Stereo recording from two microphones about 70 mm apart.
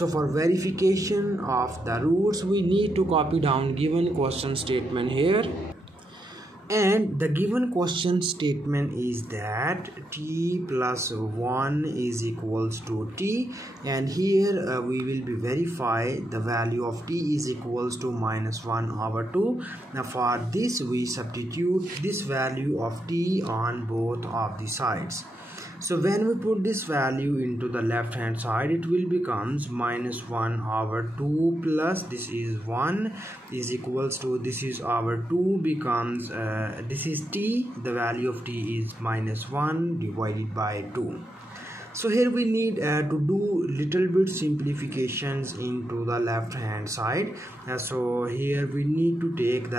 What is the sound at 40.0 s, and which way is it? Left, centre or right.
Speech, right.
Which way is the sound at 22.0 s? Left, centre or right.
Right.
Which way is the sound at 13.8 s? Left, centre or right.
Right.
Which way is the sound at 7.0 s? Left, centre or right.
Right.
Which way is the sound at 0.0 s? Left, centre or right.
Right.